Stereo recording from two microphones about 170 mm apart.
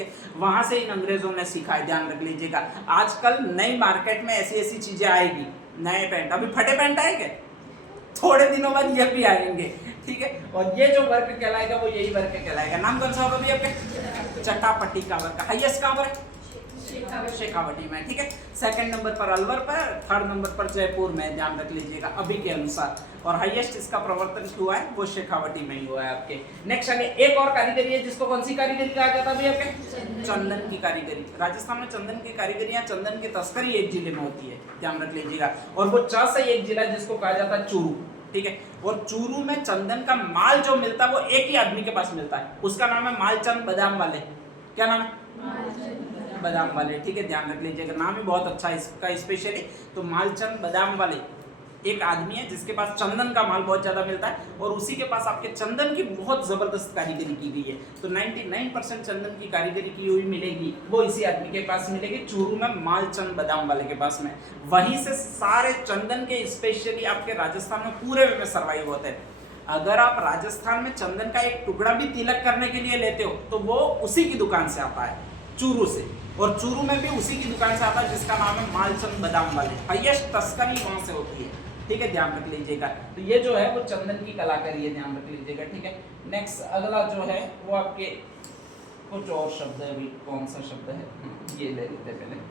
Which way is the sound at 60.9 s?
10° right (ahead or behind).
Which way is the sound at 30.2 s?
15° right (ahead or behind).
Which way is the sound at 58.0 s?
20° right (ahead or behind).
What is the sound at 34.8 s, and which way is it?
A woman's voice, 15° right (ahead or behind).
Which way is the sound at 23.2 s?
15° right (ahead or behind).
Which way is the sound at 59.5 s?
20° right (ahead or behind).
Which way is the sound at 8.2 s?
15° right (ahead or behind).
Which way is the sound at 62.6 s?
20° right (ahead or behind).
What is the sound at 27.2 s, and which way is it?
A woman's voice, 10° right (ahead or behind).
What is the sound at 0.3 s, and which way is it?
Speech, 15° right (ahead or behind).